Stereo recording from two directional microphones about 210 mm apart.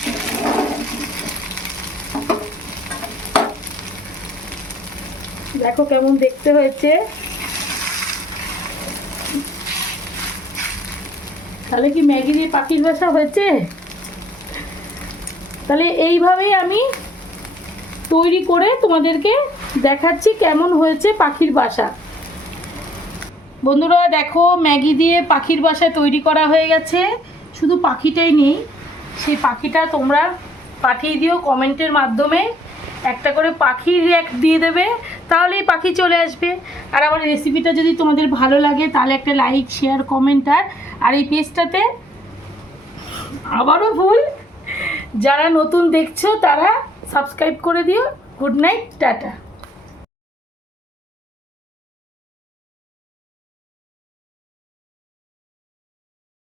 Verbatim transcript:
দেখো কেমন দেখতে হয়েছে। তাহলে কি ম্যাগি দিয়ে পাখির বাসা হয়েছে? তাহলে এইভাবেই আমি তৈরি করে তোমাদেরকে দেখাচ্ছি কেমন হয়েছে পাখির বাসা। বন্ধুরা দেখো ম্যাগি দিয়ে পাখির বাসা তৈরি করা হয়ে গেছে। শুধু পাখিটাই নেই, সেই পাখিটা তোমরা পাঠিয়ে দিও কমেন্টের মাধ্যমে, একটা করে পাখির রিঅ্যাক্ট দিয়ে দেবে, তাহলেই পাখি চলে আসবে। আর আমার রেসিপিটা যদি তোমাদের ভালো লাগে তাহলে একটা লাইক শেয়ার কমেন্ট আর আর এই পেজটাতে আবারও ভুল যারা নতুন দেখছো তারা সাবস্ক্রাইব করে দিও। Good night, tata.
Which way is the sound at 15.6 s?
10° left (ahead or behind).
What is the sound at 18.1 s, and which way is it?
Speech, 25° left (ahead or behind).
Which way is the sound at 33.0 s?
5° right (ahead or behind).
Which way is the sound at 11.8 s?
30° left (ahead or behind).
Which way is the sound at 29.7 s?
5° left (ahead or behind).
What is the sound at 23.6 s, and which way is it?
A woman's voice, 30° left (ahead or behind).